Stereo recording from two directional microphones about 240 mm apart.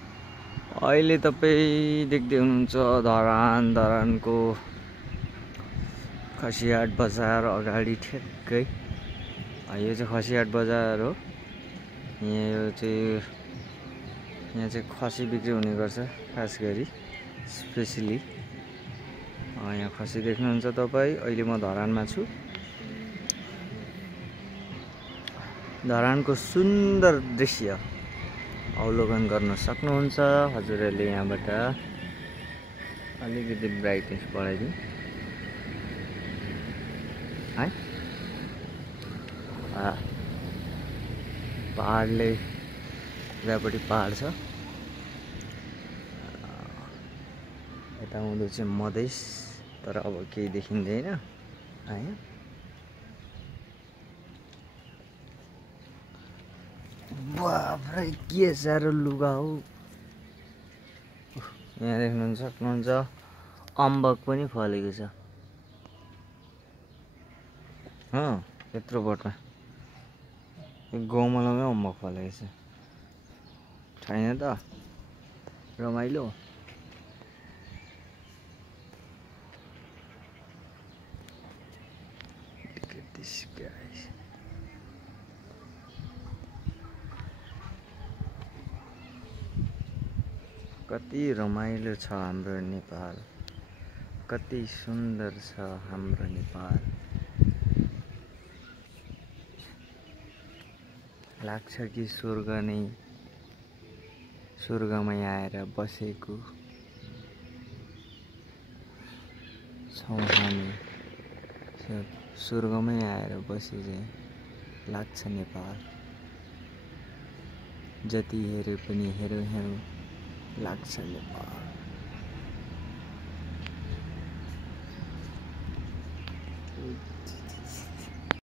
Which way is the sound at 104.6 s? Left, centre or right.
Centre.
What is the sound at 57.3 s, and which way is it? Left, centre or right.
Speech, centre.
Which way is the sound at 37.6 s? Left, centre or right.
Centre.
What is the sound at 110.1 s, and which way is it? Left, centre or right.
Speech, centre.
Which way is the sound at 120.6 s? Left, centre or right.
Centre.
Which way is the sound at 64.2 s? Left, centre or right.
Centre.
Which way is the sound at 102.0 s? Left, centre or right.
Centre.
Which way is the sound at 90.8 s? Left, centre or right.
Centre.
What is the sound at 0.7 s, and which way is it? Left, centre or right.
Speech, centre.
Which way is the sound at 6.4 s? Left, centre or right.
Centre.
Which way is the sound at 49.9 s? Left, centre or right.
Centre.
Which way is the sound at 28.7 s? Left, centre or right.
Centre.